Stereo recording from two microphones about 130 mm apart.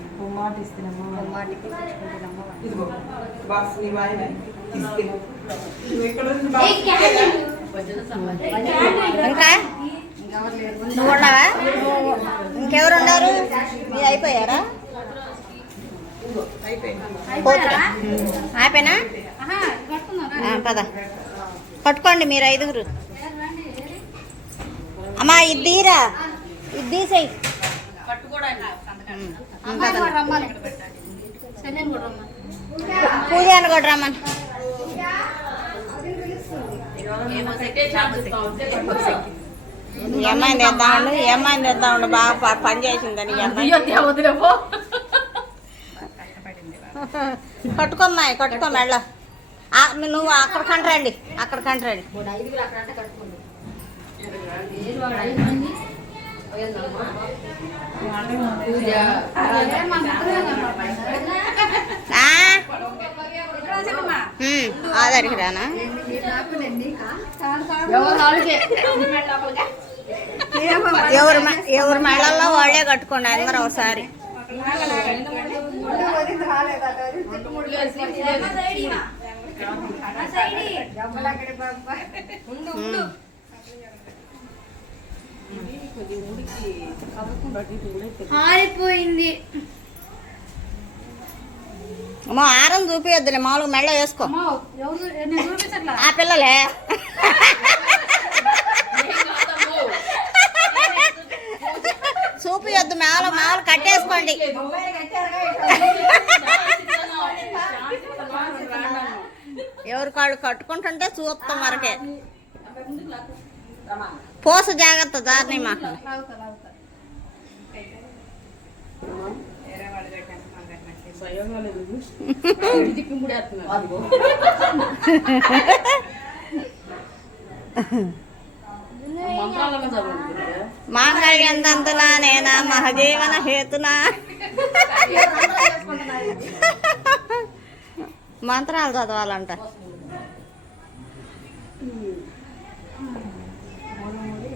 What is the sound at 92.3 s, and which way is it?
A woman's voice, 10° left (ahead or behind).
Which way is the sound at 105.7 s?
5° left (ahead or behind).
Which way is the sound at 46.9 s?
5° left (ahead or behind).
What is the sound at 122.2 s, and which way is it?
A woman's voice, 10° left (ahead or behind).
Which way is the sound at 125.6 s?
10° left (ahead or behind).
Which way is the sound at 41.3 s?
10° left (ahead or behind).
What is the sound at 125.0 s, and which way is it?
A woman's voice, 5° left (ahead or behind).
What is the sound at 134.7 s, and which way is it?
Snicker, 10° left (ahead or behind).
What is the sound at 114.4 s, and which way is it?
A woman's voice, 10° left (ahead or behind).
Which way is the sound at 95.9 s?
10° left (ahead or behind).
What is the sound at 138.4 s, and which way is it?
A woman's voice, 10° left (ahead or behind).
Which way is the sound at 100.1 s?
5° left (ahead or behind).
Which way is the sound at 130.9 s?
10° left (ahead or behind).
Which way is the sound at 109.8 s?
10° left (ahead or behind).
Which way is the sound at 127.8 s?
10° left (ahead or behind).